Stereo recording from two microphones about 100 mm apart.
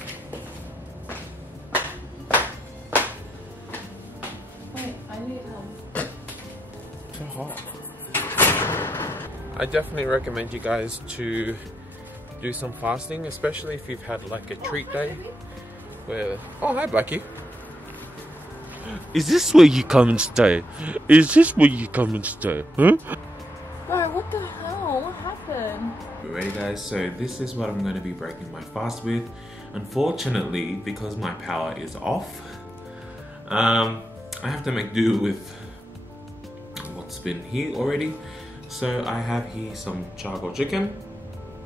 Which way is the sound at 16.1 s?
15° right (ahead or behind).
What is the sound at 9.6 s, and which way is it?
Speech, 5° right (ahead or behind).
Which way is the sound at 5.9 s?
15° left (ahead or behind).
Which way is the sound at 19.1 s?
Centre (ahead or behind).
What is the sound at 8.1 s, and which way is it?
Vehicle, 20° left (ahead or behind).